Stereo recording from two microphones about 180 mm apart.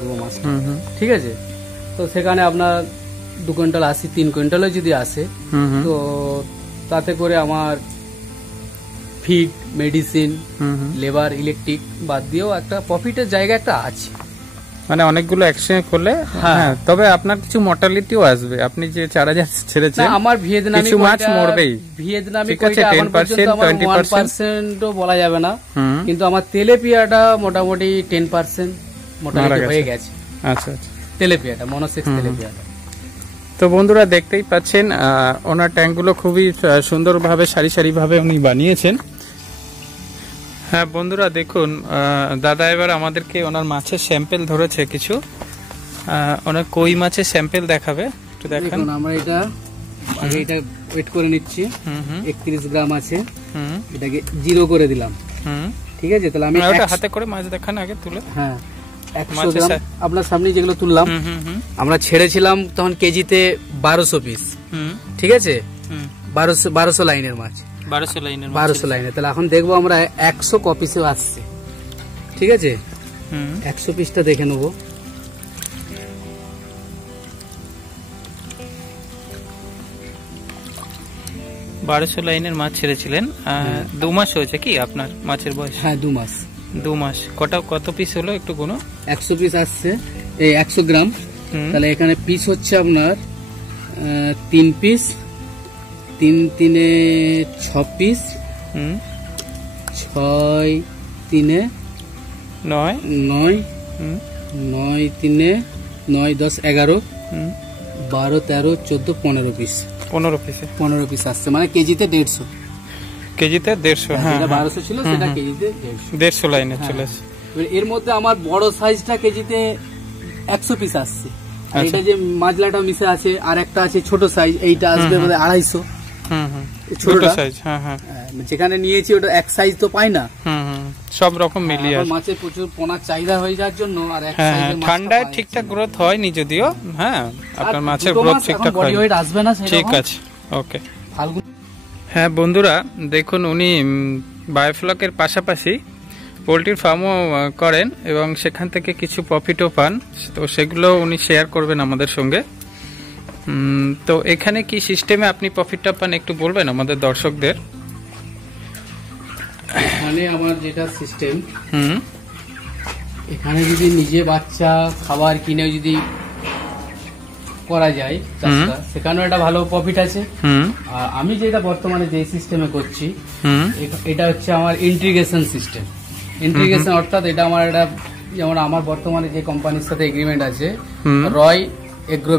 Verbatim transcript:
মাছটা, ঠিক আছে। তো সেখানে আপনার দু কুইন্টাল আশি তিন কুইন্টালও যদি আসে, তো তাতে করে আমার ফিড, মেডিসিন, লেবার, ইলেকট্রিক বাদ দিয়েও একটা প্রফিটের জায়গা একটা আছে। মানে অনেকগুলো একসঙ্গে করলে, হ্যাঁ। তবে আপনার কিছু মর্টালিটিও আসবে। আপনি যে চার হাজার ছেড়েছেন, আমার ভিয়েতনামি কিছু মাছ মরবেই। ভিয়েতনামি কইটা এখন পর্যন্ত আমার এক পার্সেন্ট ও বলা যাবে না, কিন্তু আমার তেলেপিয়াটা মোটামুটি দশ পার্সেন্ট মোটামুটি হয়ে গেছে। আচ্ছা আচ্ছা, তেলেপিয়াটা মনোসেক্স তেলেপিয়াটা। তো বন্ধুরা দেখতেই পাচ্ছেন ওনার ট্যাঙ্কগুলো খুবই সুন্দরভাবে সারি সারি ভাবে উনি বানিয়েছেন। হ্যাঁ বন্ধুরা দেখুন, দাদা এবার আমাদেরকে ওনার মাছের স্যাম্পেল ধরেছে কিছু, ওনার কই মাছের স্যাম্পেল দেখাবে। একটু দেখেন, আমরা এটা আগে এটা ওয়েট করে নিচ্ছি। একত্রিশ গ্রাম আছে, এটাকে জিরো করে দিলাম, ঠিক আছে। তাহলে আমি হাতে করে মাছ দেখান আগে তুলে। হ্যাঁ, একশো গ্রাম আপনার সামনে যেগুলো তুললাম, আমরা ছেড়েছিলাম তখন কেজিতে বারোশো পিস, ঠিক আছে। বারোশো বারোশো লাইনের মাছ, বারোশো লাইনের বারোশো লাইনের তাহলে এখন দেখবো আমরা একশো কপিসে আসছে, ঠিক আছে। একশো পিসটা দেখে নেবো। বারোশো লাইনের মাছ ছেড়েছিলেন, দু মাস হয়েছে কি আপনার মাছের বয়স? হ্যাঁ, দু মাস দু মাস কটা কত পিস হলো একটু গুনো? একশো পিস আসছে, এই একশো গ্রাম। তাহলে এখানে পিস হচ্ছে আপনার তিন পিস, তিন তিনে ছ পিস, ছয় তিনে নয়, নয় নয় তিনে নয় দশ এগারো, বারো তেরো চোদ্দ পনেরো পিস, পনেরো পিসে পনেরো পিস আসছে, মানে কেজিতে দেড়শো, কেজিতে দেড়শো। হ্যাঁ, বারোশো ছিল সেটা কেজিতে দেড়শো লাইনে চলে আসছে। এর মধ্যে আমার বড় সাইজটা কেজিতে একশো পিস আসছে, আর এটা যে মাছলাটা মিশে আছে আর একটা আছে ছোট সাইজ, এইটা আসবে মানে আড়াইশো, ছোট সাইজ। হ্যাঁ হ্যাঁ, যেখানে নিয়েছি ওটা এক সাইজ তো পাই না, সব রকম মিলিয়ে মাছের প্রচুর পোনার চাহিদা হয়ে যাওয়ার জন্য আর এক সাইজের মাছ ঠান্ডায় ঠিকঠাক গ্রোথ হয়নি যদিও। হ্যাঁ, আপনার মাছের গ্রোথ ঠিকঠাক হয়, বডি ওয়েট আসবে না, ঠিক আছে, ওকে। হ্যাঁ বন্ধুরা দেখুন, উনি বায়োফ্লকের পাশাপাশি পোলট্রির ফার্মও করেন এবং সেখান থেকে কিছু প্রফিটও পান, তো সেগুলো উনি শেয়ার করবেন আমাদের সঙ্গে। তো এখানে কি সিস্টেমে আপনি প্রফিটটা পান একটু বলবেন আমাদের দর্শকদের? এখানে আমার যেটা সিস্টেম, হুম এখানে যদি নিজে বাচ্চা খাবার কিনে যদি করা যায় চাষটা, সেখানেও একটা ভালো প্রফিট আছে। আর আমি যেটা বর্তমানে যে সিস্টেমে করছি, এটা হচ্ছে আমার ইন্টিগ্রেশন সিস্টেম। ইন্টিগ্রেশন অর্থাৎ এটা আমার একটা, যেমন আমার বর্তমানে যে কোম্পানির সাথে এগ্রিমেন্ট আছে, রয় এগ্রো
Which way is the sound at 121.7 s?
10° right (ahead or behind).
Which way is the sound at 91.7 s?
60° right (ahead or behind).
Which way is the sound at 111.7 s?
50° right (ahead or behind).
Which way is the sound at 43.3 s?
25° right (ahead or behind).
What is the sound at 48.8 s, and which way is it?
Speech, 20° right (ahead or behind).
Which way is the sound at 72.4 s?
60° right (ahead or behind).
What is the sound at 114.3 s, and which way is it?
Speech, 10° right (ahead or behind).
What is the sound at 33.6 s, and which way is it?
Speech, 5° right (ahead or behind).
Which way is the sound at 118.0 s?
35° right (ahead or behind).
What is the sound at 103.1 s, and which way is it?
Speech, 70° right (ahead or behind).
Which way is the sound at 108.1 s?
60° right (ahead or behind).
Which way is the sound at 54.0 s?
60° right (ahead or behind).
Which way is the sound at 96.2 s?
70° right (ahead or behind).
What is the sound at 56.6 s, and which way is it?
Speech, 5° right (ahead or behind).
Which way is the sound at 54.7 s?
50° right (ahead or behind).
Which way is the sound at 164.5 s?
35° left (ahead or behind).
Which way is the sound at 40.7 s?
10° right (ahead or behind).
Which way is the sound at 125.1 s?
15° right (ahead or behind).